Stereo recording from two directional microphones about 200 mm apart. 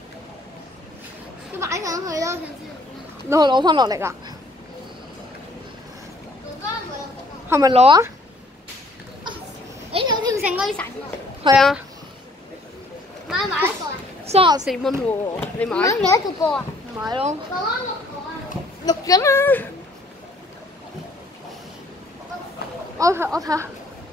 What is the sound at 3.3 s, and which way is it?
Speech, 20° right (ahead or behind).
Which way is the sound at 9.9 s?
20° right (ahead or behind).